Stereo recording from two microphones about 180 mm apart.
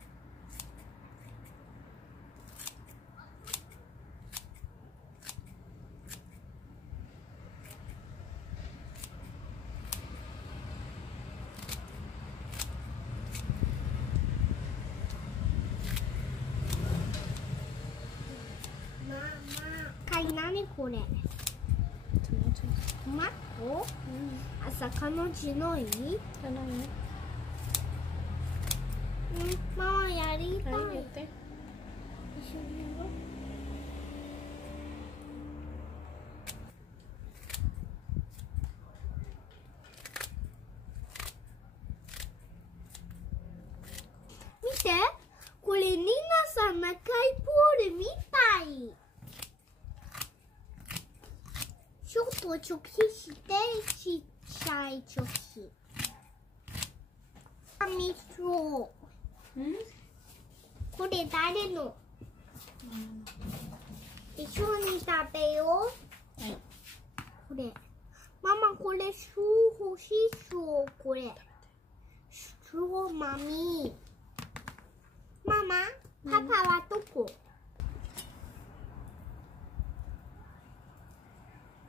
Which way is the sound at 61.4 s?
Centre (ahead or behind).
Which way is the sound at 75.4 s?
20° right (ahead or behind).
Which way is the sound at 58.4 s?
20° left (ahead or behind).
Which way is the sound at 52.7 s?
15° left (ahead or behind).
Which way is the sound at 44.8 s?
10° left (ahead or behind).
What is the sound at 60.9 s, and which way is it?
A woman's voice, centre (ahead or behind).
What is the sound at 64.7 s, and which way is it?
A child's voice, 15° right (ahead or behind).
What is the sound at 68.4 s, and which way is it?
A child's voice, 15° right (ahead or behind).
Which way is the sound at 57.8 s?
5° left (ahead or behind).